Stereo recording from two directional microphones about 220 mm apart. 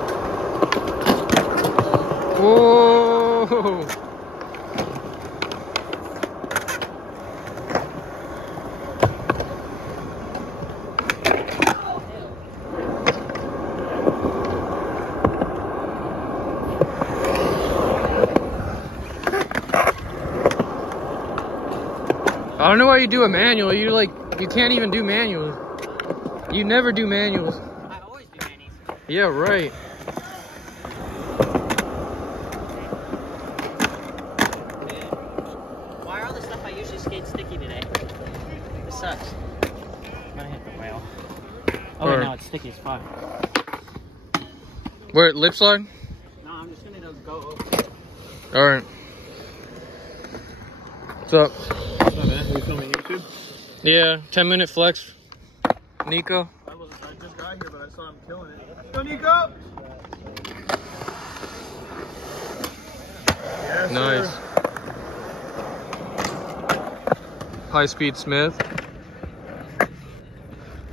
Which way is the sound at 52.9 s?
5° right (ahead or behind).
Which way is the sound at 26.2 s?
Centre (ahead or behind).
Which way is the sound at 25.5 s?
Centre (ahead or behind).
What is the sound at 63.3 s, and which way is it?
Basketball bounce, centre (ahead or behind).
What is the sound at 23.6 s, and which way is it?
Speech, 10° right (ahead or behind).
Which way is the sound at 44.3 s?
15° right (ahead or behind).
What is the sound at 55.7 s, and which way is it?
Chop, 10° right (ahead or behind).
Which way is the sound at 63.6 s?
10° right (ahead or behind).